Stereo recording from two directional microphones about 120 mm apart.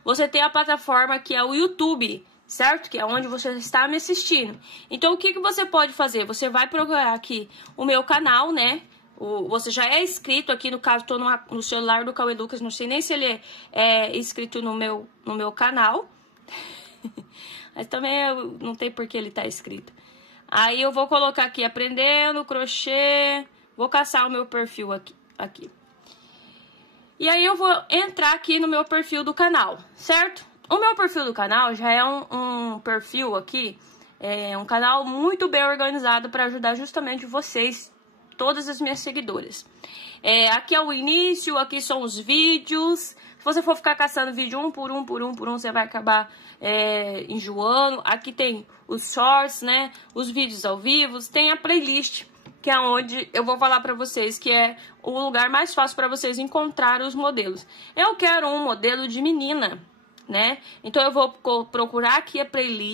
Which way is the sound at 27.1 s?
35° left (ahead or behind).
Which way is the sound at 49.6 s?
40° left (ahead or behind).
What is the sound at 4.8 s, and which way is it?
Speech, 50° left (ahead or behind).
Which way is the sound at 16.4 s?
50° left (ahead or behind).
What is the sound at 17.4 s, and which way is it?
Speech, 50° left (ahead or behind).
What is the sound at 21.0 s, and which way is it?
Speech, 55° left (ahead or behind).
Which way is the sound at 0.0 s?
45° left (ahead or behind).